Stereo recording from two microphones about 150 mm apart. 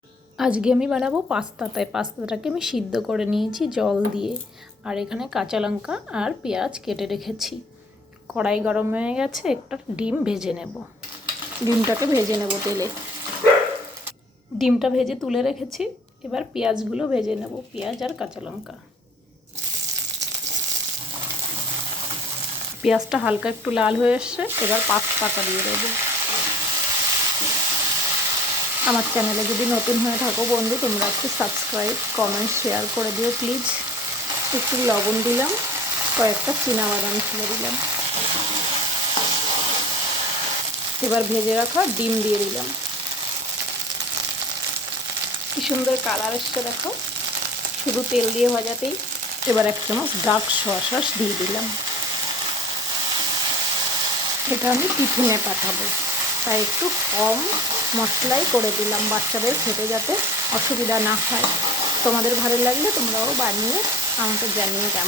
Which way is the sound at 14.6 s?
5° right (ahead or behind).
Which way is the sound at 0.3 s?
5° right (ahead or behind).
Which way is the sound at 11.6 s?
20° right (ahead or behind).